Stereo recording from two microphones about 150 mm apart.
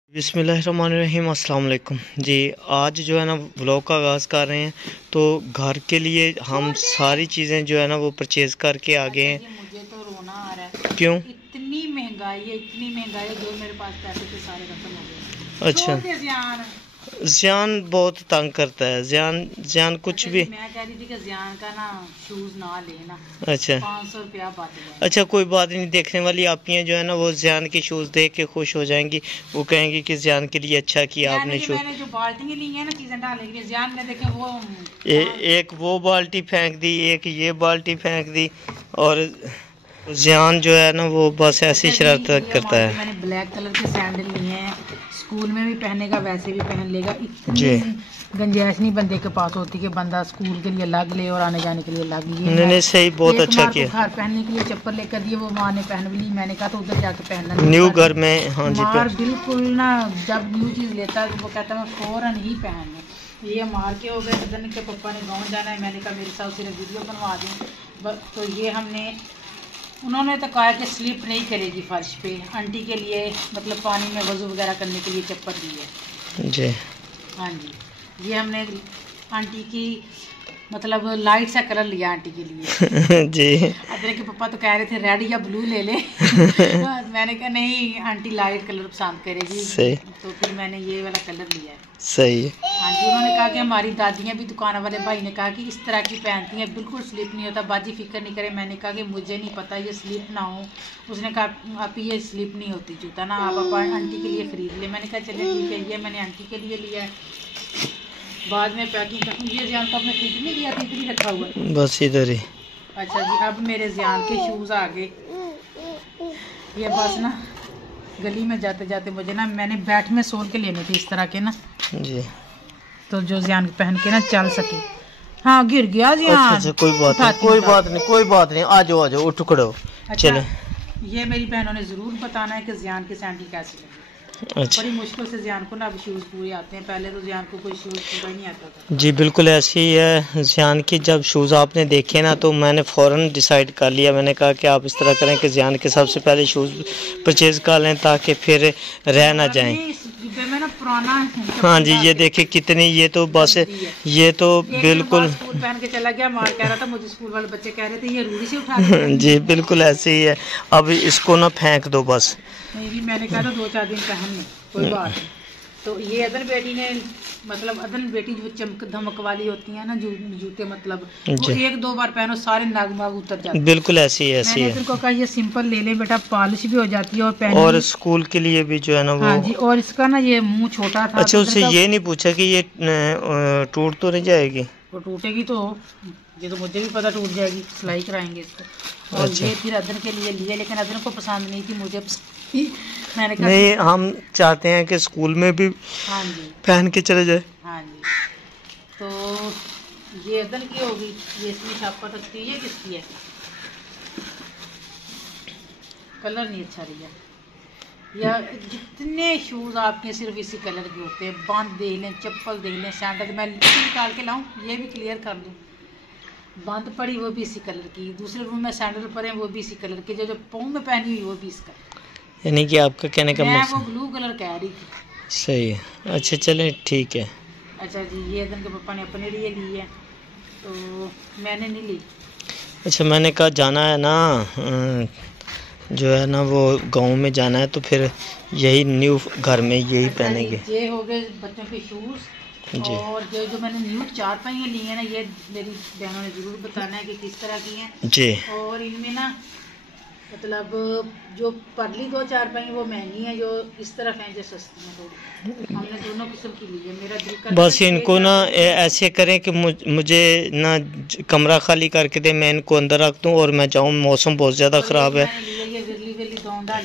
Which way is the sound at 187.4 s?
5° right (ahead or behind).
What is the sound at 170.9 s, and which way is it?
Speech, 5° right (ahead or behind).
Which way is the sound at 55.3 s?
Centre (ahead or behind).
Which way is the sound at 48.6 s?
15° left (ahead or behind).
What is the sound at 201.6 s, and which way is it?
Speech, 10° right (ahead or behind).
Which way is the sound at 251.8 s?
20° left (ahead or behind).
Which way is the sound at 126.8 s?
20° left (ahead or behind).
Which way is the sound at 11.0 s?
5° right (ahead or behind).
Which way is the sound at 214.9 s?
5° right (ahead or behind).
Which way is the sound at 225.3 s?
Centre (ahead or behind).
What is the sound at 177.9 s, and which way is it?
Speech, 10° left (ahead or behind).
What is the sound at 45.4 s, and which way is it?
A woman's voice, 10° right (ahead or behind).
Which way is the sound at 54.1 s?
15° left (ahead or behind).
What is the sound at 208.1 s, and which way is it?
Speech, 5° right (ahead or behind).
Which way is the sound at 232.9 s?
5° right (ahead or behind).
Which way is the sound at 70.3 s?
5° right (ahead or behind).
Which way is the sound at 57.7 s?
Centre (ahead or behind).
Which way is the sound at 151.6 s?
Centre (ahead or behind).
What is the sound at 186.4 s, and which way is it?
Speech, 20° right (ahead or behind).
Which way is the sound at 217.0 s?
5° right (ahead or behind).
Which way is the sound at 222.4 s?
Centre (ahead or behind).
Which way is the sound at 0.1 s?
5° right (ahead or behind).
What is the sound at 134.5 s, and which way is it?
Speech, centre (ahead or behind).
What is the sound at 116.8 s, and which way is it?
Speech, 10° right (ahead or behind).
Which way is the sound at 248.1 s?
5° right (ahead or behind).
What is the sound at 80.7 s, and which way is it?
Speech, centre (ahead or behind).